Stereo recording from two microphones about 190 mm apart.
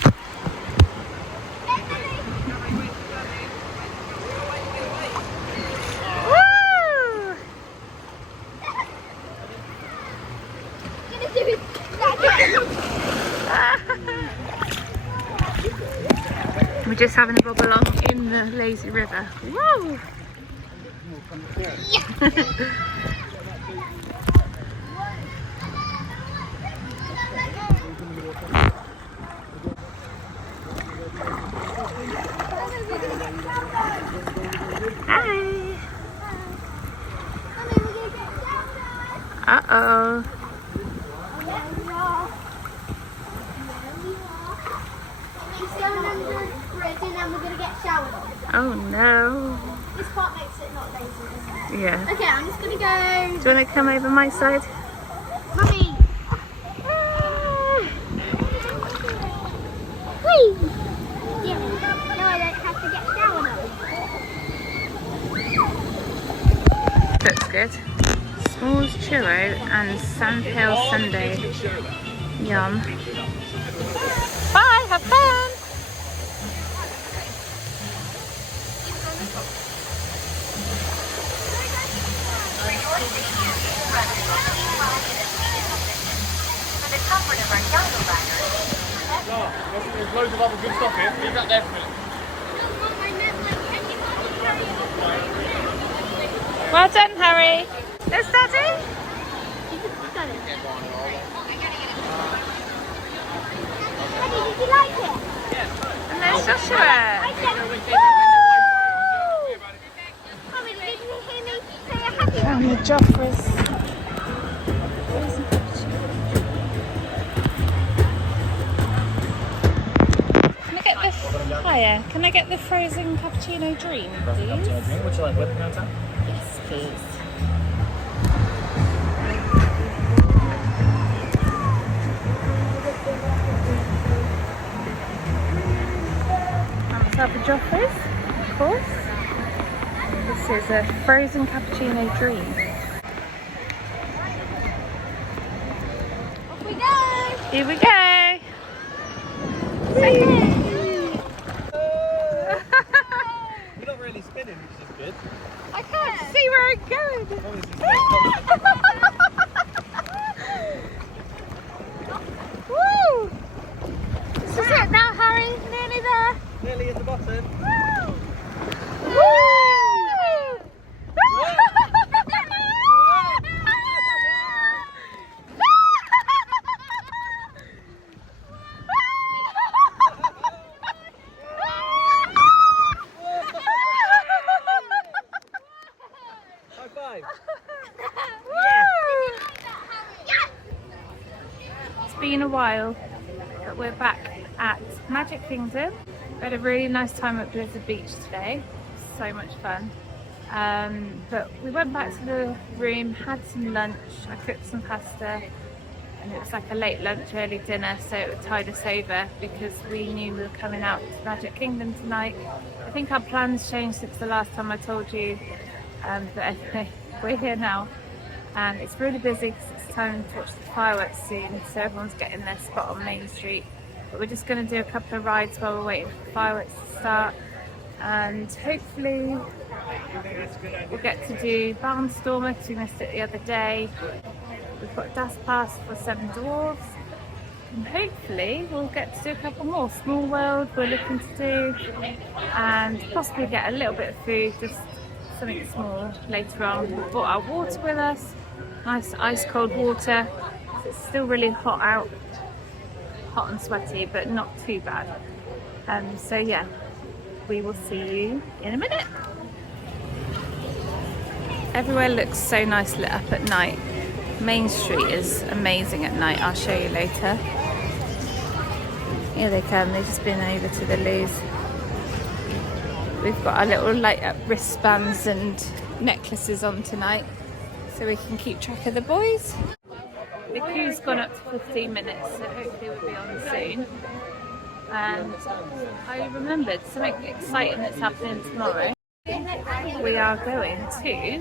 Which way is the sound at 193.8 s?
10° right (ahead or behind).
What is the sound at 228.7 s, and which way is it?
A woman's voice, 15° right (ahead or behind).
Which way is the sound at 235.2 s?
10° right (ahead or behind).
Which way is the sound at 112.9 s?
15° left (ahead or behind).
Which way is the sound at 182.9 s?
Centre (ahead or behind).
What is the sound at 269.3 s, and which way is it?
A woman's voice, 20° left (ahead or behind).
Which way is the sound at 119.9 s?
40° right (ahead or behind).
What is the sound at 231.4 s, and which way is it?
A woman's voice, 10° right (ahead or behind).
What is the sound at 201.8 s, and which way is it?
A woman's voice, 5° right (ahead or behind).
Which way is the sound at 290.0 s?
15° right (ahead or behind).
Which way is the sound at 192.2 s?
5° right (ahead or behind).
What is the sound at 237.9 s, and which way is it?
A woman's voice, 10° right (ahead or behind).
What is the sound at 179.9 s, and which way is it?
Goose, centre (ahead or behind).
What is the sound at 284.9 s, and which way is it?
Speech, 5° right (ahead or behind).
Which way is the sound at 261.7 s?
Centre (ahead or behind).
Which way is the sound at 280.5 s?
10° right (ahead or behind).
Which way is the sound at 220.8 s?
10° right (ahead or behind).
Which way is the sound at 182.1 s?
5° left (ahead or behind).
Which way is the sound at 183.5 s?
Centre (ahead or behind).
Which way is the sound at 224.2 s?
10° right (ahead or behind).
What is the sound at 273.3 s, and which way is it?
A woman's voice, 10° left (ahead or behind).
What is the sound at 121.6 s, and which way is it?
A woman's voice, 30° right (ahead or behind).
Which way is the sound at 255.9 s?
15° right (ahead or behind).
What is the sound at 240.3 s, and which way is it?
A woman's voice, 10° right (ahead or behind).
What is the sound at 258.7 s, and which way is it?
A woman's voice, 5° right (ahead or behind).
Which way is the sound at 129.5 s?
Centre (ahead or behind).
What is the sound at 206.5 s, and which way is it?
A woman's voice, 10° right (ahead or behind).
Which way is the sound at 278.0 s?
20° left (ahead or behind).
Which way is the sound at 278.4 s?
30° left (ahead or behind).